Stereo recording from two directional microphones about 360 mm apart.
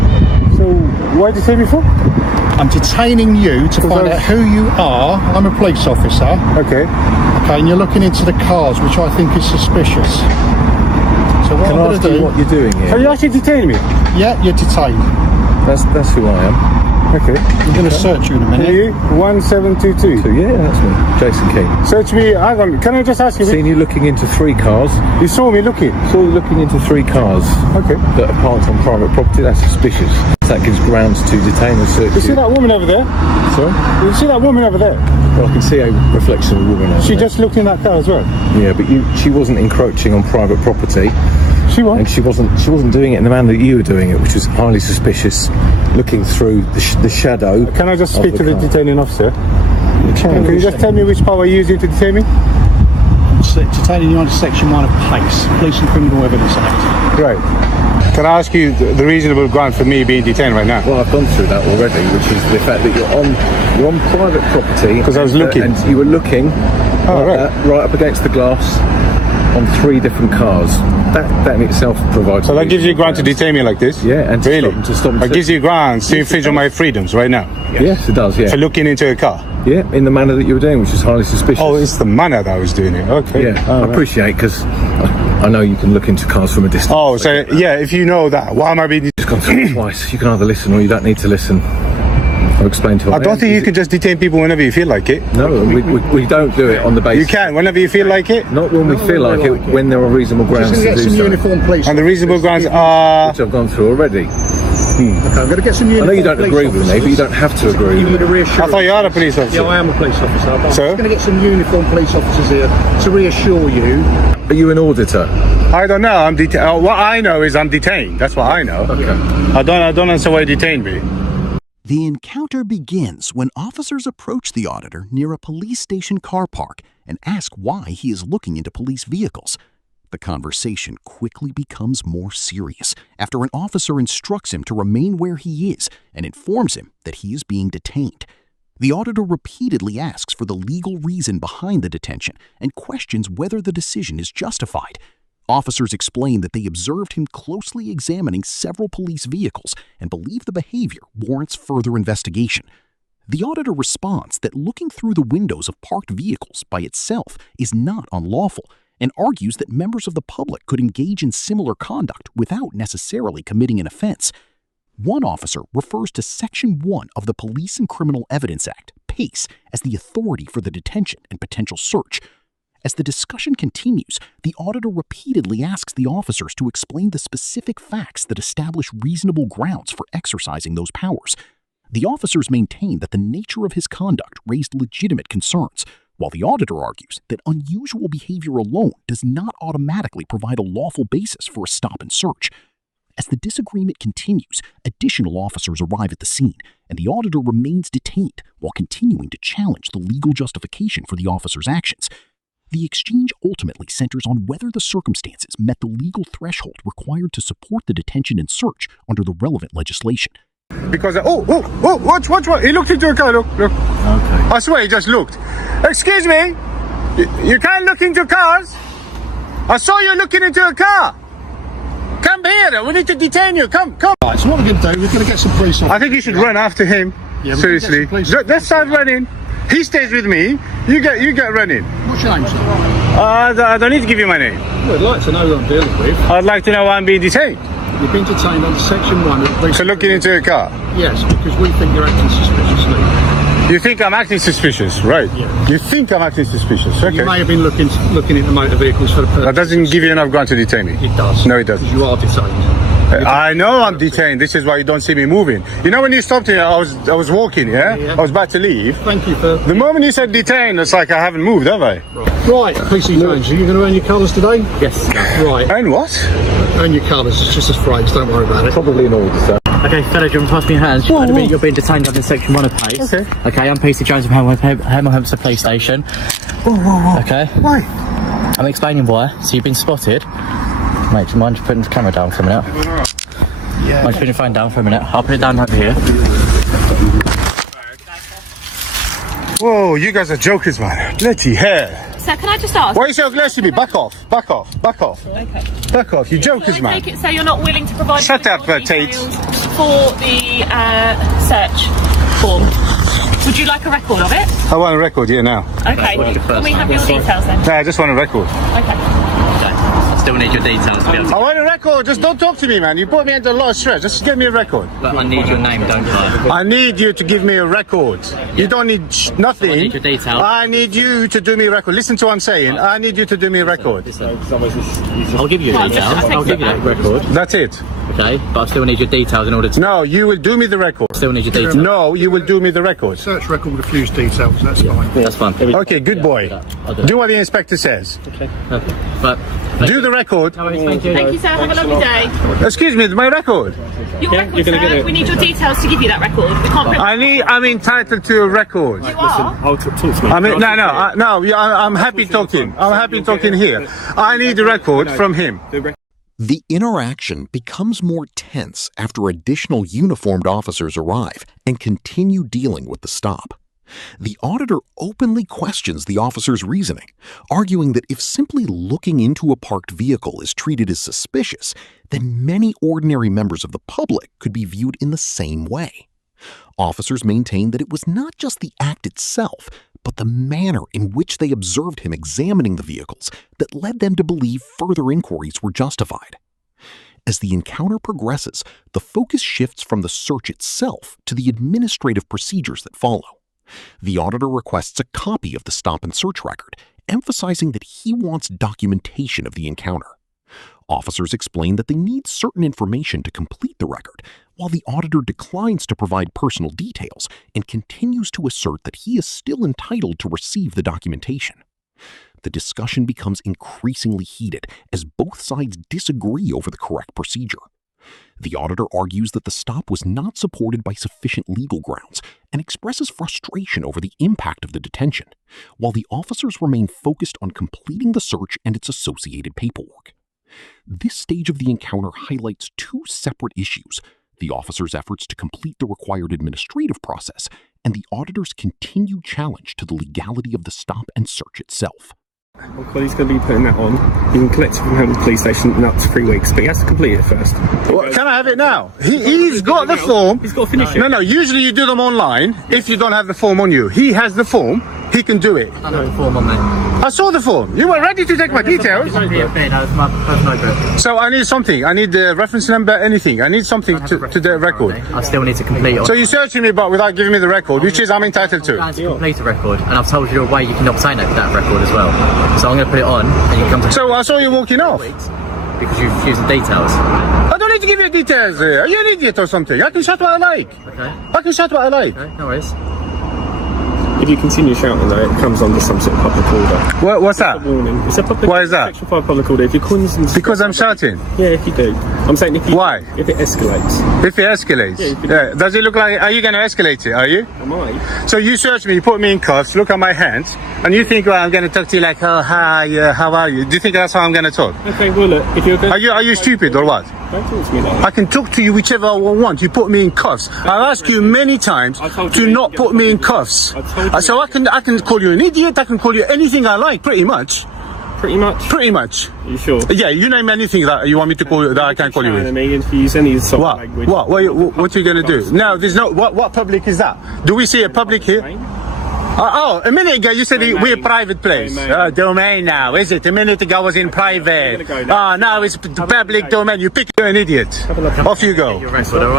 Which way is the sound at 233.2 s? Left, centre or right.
Centre.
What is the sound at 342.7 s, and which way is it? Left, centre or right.
Speech, centre.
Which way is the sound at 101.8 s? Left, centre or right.
Centre.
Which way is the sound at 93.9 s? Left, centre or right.
Centre.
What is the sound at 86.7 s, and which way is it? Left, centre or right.
Speech, centre.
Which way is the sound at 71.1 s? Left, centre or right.
Centre.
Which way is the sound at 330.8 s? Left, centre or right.
Centre.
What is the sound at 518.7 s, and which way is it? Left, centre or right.
A man's voice, centre.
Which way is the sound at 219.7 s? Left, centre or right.
Centre.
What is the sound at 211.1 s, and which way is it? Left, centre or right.
Speech, centre.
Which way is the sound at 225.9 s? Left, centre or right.
Centre.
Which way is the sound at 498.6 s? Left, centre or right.
Centre.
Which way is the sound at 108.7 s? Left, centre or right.
Centre.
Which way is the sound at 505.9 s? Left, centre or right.
Centre.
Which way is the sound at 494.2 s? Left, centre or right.
Centre.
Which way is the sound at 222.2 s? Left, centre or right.
Centre.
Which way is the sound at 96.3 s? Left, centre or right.
Centre.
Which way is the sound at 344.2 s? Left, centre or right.
Centre.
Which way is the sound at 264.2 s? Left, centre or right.
Centre.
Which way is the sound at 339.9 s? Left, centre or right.
Right.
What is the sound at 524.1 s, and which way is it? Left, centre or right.
A man's voice, centre.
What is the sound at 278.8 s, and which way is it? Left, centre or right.
Speech, centre.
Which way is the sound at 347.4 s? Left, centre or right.
Centre.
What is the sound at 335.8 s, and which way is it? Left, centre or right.
Speech, right.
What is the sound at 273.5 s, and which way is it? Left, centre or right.
Speech, left.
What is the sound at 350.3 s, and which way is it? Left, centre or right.
A man's voice, centre.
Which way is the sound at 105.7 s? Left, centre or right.
Centre.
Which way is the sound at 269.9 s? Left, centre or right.
Centre.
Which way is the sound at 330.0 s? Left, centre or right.
Right.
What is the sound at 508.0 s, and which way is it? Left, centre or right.
Speech, centre.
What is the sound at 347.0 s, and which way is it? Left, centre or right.
Speech, centre.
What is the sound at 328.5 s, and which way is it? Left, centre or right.
Speech, centre.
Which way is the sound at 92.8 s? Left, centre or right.
Centre.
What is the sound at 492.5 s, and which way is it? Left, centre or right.
Speech, centre.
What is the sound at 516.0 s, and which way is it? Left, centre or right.
A man's voice, centre.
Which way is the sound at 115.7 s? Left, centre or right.
Centre.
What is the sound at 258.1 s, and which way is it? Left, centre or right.
Speech, centre.